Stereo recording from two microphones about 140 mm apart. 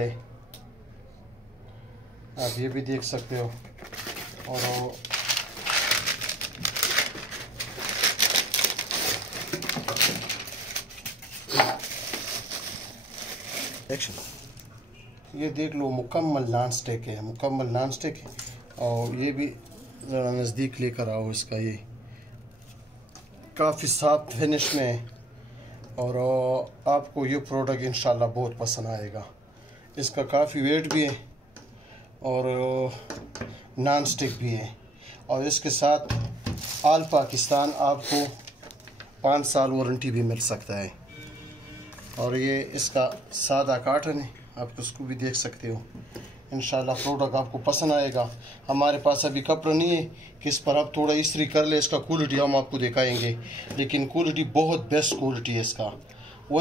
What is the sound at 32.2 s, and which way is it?
Speech, 45° right (ahead or behind).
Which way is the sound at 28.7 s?
35° right (ahead or behind).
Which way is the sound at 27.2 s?
35° right (ahead or behind).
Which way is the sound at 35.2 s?
40° right (ahead or behind).